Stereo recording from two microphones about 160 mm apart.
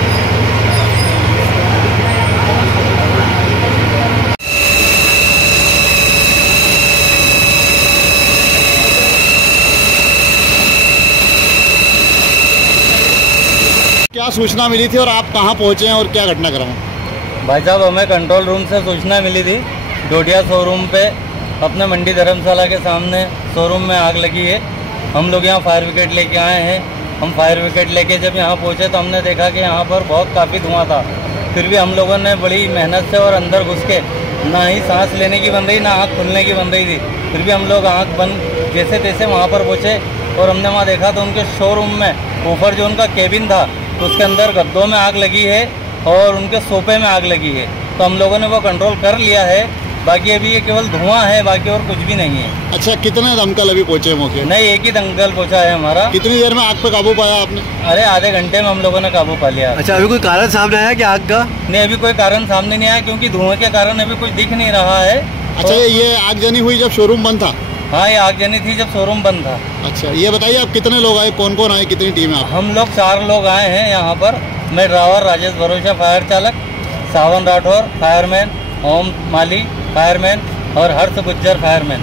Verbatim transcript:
क्या सूचना मिली थी और आप कहां पहुंचे हैं और क्या घटनाक्रम है? भाई साहब, हमें कंट्रोल रूम से सूचना मिली थी डोडिया शोरूम पे अपने मंडी धर्मशाला के सामने शोरूम में आग लगी है। हम लोग यहाँ फायर ब्रिगेड लेके आए हैं। हम फायर ब्रिगेड लेके जब यहाँ पहुँचे तो हमने देखा कि यहाँ पर बहुत काफ़ी धुआं था। फिर भी हम लोगों ने बड़ी मेहनत से और अंदर घुस के, ना ही सांस लेने की बन रही ना आँख खुलने की बन रही थी, फिर भी हम लोग आँख बंद जैसे तैसे वहाँ पर पहुँचे और हमने वहाँ देखा तो उनके शोरूम में ऊपर जो उनका केबिन था उसके अंदर गद्दों में आग लगी है और उनके सोफे में आग लगी है। तो हम लोगों ने वो कंट्रोल कर लिया है। बाकी अभी ये केवल धुआं है, बाकी और कुछ भी नहीं है। अच्छा, कितने दमकल अभी पहुँचे मौके? नहीं, एक ही दमकल पहुँचा है हमारा। कितनी देर में आग पे काबू पाया आपने? अरे आधे घंटे में हम लोगों ने काबू पा लिया। अच्छा, अभी कोई कारण सामने आया क्या आग का? नहीं, अभी कोई कारण सामने नहीं आया क्योंकि धुएं के कारण अभी कुछ दिख नहीं रहा है। अच्छा, ये आगजनी हुई जब शोरूम बंद था? हाँ, ये आगजनी थी जब शोरूम बंद था। अच्छा, ये बताइए आप कितने लोग आए, कौन कौन आए, कितनी टीम है? हम लोग चार लोग आए हैं यहाँ पर। मैं ड्राइवर राजेश भरोसा फायर चालक, सावन राठौर फायरमैन, ओम माली फायरमैन और हर्ष गुज्जर फायरमैन।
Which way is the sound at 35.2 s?
30° left (ahead or behind).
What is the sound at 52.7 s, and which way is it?
Speech, 55° left (ahead or behind).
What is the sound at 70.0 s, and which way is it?
Speech, 55° left (ahead or behind).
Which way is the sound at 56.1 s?
55° left (ahead or behind).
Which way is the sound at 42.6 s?
30° left (ahead or behind).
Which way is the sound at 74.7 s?
30° left (ahead or behind).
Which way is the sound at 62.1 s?
20° left (ahead or behind).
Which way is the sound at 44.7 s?
30° left (ahead or behind).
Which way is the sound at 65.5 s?
50° left (ahead or behind).